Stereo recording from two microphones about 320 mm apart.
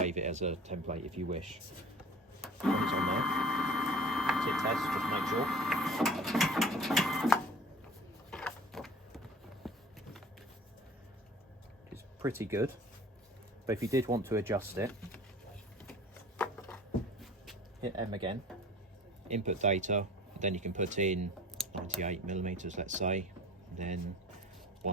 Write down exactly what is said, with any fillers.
save it as a template if you wish. It's on there. Sit test, just make sure. It's pretty good, but if you did want to adjust it, hit M again, input data, then you can put in ninety-eight millimeters, let's say, and then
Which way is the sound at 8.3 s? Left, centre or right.
Centre.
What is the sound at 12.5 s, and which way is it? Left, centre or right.
Speech, centre.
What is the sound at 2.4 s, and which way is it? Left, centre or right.
Printer, centre.